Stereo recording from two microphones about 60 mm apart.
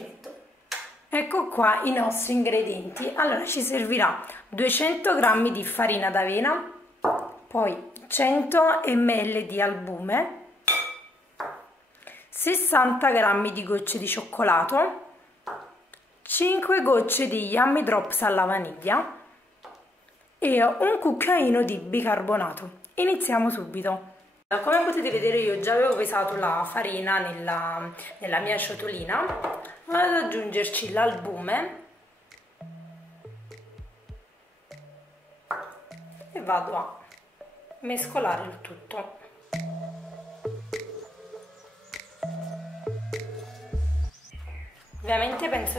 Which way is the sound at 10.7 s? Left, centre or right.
Centre.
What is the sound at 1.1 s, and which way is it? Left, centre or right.
A woman's voice, left.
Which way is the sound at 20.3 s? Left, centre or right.
Left.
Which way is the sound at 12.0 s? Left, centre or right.
Left.